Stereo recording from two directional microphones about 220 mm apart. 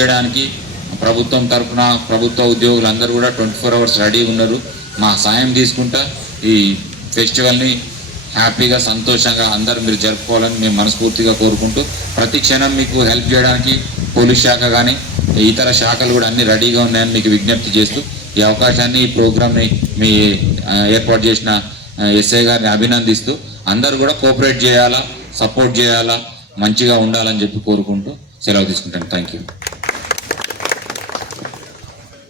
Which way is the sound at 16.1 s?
50° right (ahead or behind).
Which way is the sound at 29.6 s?
45° left (ahead or behind).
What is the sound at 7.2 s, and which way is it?
A man's voice, 50° right (ahead or behind).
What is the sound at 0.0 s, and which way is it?
A man's voice, 50° right (ahead or behind).